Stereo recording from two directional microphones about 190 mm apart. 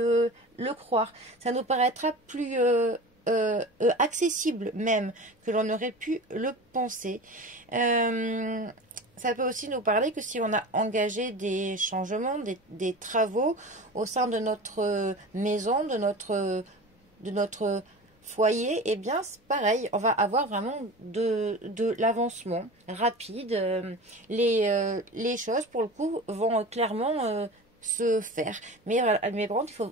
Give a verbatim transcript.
euh, le croire. Ça nous paraîtra plus euh, euh, euh, accessible même que l'on aurait pu le penser. Euh, ça peut aussi nous parler que si on a engagé des changements, des, des travaux au sein de notre maison, de notre, de notre foyer, eh bien c'est pareil, on va avoir vraiment de, de l'avancement rapide. Euh, les, euh, les choses pour le coup vont clairement euh, se faire. Mais, mais par contre, il faut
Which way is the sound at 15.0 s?
40° right (ahead or behind).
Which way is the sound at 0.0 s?
40° right (ahead or behind).